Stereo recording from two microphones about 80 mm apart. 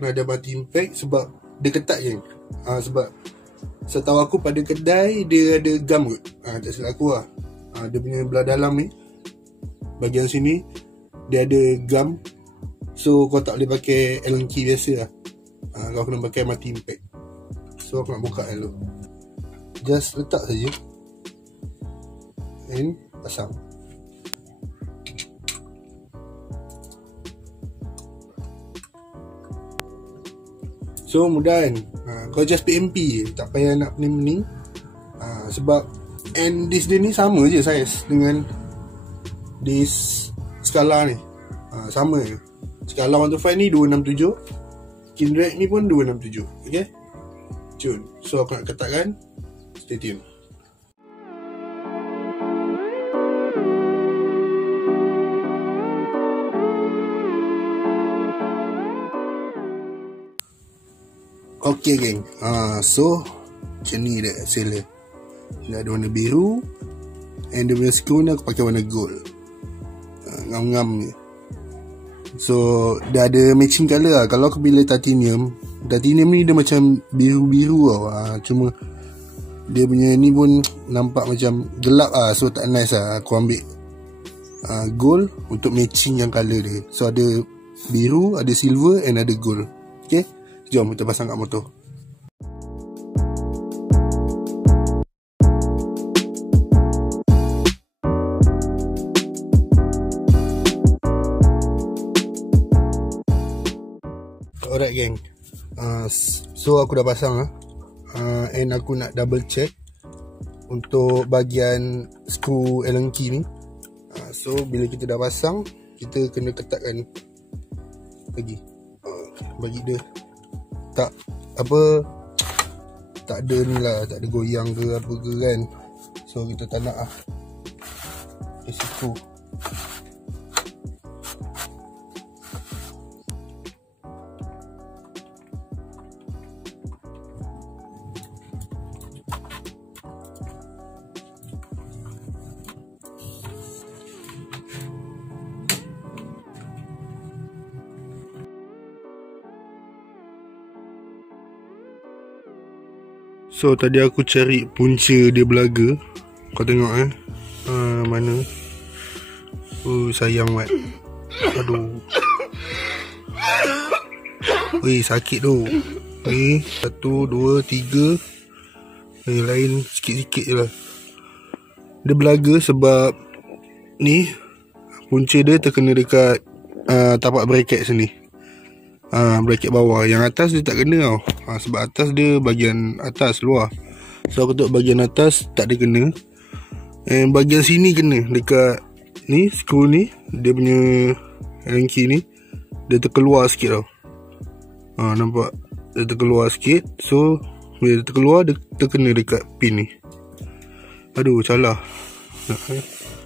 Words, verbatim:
ada multi impact sebab dia ketat je. ha, Sebab setahu aku pada kedai dia ada gum kot, ha, tak silap aku lah. ha, Dia punya belah dalam ni, bahagian sini dia ada gum. So kau tak boleh pakai Allen key biasa lah. ha, Kau kena pakai multi impact. So aku nak buka dulu. Just letak saja and pasang. So mudah kan. ha, Kau just P M P, tak payah nak pening-pening. ha, Sebab and this dia ni sama je saiz dengan this skala ni. ha, Sama je. Skala one to five ni dua enam tujuh, Kindred ni pun dua enam tujuh. Okay, cun. So aku nak ketatkan. Stay tune. Okay geng, ha, so macam ni dia hasil dia. Dia ada warna biru, and dia punya skru ni aku pakai warna gold. ha, Ngam-ngam ni. So dia ada matching colour lah. Kalau aku pilih titanium, titanium ni dia macam biru-biru tau. ha, Cuma dia punya ni pun nampak macam gelap lah, so tak nice lah. Aku ambil uh, gold untuk matching yang colour dia. So ada biru, ada silver and ada gold. Okay, jom kita pasang kat motor. Alright geng, uh, so aku dah pasang lah. Uh, and aku nak double check untuk bahagian skru Allen key ni. uh, So bila kita dah pasang, kita kena ketatkan lagi. uh, Bagi dia tak apa, tak ada ni lah, tak ada goyang ke apa ke kan. So kita tak nak lah risiko. So tadi aku cari punca dia belaga. Kau tengok eh, uh, mana. Oh sayang mat. Aduh. Weh sakit tu. Ni satu, dua, tiga. Yang lain sikit-sikit je lah. Dia belaga sebab ni punca dia terkena dekat uh, tapak bracket sini. Uh, bracket bawah. Yang atas dia tak kena tau. uh, Sebab atas dia bahagian atas luar. So aku tengok bahagian atas tak ada kena. And bahagian sini kena. Dekat ni, skru ni, dia punya Allen key ni, dia terkeluar sikit tau. uh, Nampak? Dia terkeluar sikit. So bila dia terkeluar, dia terkena dekat pin ni. Aduh salah.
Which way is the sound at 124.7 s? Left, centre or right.
Left.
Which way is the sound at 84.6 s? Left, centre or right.
Right.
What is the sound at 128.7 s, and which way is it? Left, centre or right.
Speech, centre.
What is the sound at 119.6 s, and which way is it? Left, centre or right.
Speech, left.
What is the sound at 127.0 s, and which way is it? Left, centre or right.
Music, centre.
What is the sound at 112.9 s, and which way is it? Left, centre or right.
Speech, left.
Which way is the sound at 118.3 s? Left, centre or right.
Left.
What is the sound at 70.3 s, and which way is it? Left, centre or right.
Speech, right.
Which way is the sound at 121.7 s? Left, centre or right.
Left.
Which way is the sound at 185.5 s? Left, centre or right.
Right.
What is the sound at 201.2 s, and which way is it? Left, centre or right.
Speech, right.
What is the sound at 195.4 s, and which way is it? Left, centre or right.
Speech, right.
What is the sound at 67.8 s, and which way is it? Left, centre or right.
Speech, right.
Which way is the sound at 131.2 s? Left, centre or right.
Centre.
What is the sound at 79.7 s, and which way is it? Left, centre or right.
Speech, right.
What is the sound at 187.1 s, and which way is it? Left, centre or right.
Speech, right.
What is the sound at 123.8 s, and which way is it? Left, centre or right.
Speech, left.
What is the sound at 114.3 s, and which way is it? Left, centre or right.
Speech, left.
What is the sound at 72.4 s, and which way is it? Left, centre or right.
Speech, right.